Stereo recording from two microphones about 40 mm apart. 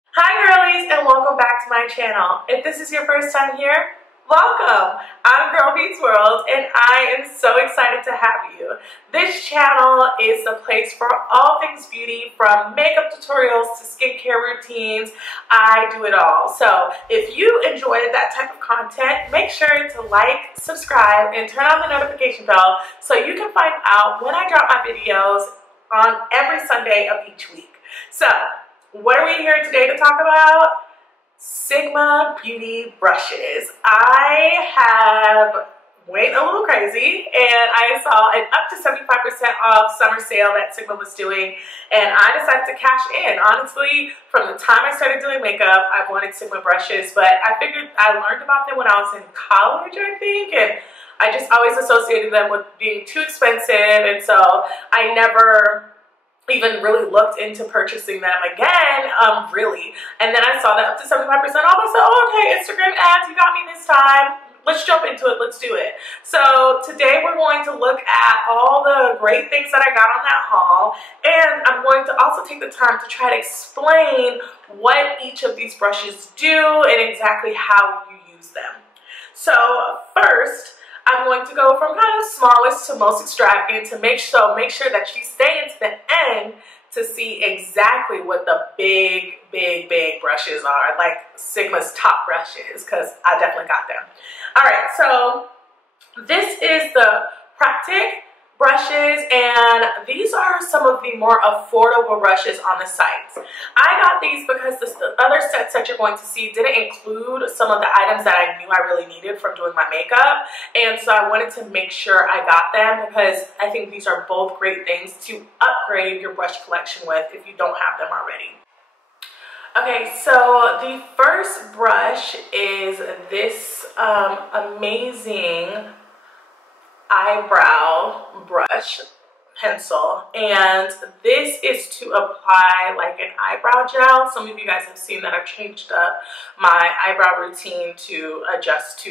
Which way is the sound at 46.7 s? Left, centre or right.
Centre.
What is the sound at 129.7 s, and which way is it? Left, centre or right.
Speech, right.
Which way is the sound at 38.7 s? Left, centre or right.
Right.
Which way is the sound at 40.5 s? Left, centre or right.
Centre.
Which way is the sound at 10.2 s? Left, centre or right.
Right.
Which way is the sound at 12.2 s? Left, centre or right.
Centre.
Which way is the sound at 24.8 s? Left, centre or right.
Centre.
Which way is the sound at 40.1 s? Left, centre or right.
Right.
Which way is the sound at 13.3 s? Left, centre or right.
Centre.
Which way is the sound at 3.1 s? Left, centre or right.
Right.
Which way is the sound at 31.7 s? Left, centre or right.
Centre.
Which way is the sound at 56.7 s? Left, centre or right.
Right.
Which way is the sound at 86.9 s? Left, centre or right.
Right.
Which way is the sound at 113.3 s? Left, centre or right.
Right.